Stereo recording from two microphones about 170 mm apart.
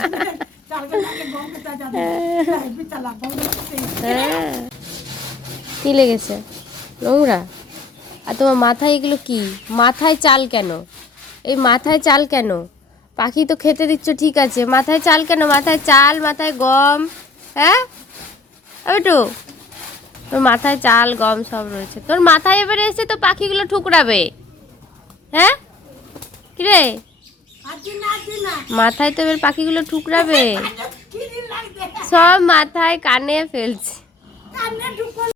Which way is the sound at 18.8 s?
15° left (ahead or behind).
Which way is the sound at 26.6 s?
10° left (ahead or behind).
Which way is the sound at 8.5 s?
20° left (ahead or behind).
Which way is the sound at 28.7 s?
5° left (ahead or behind).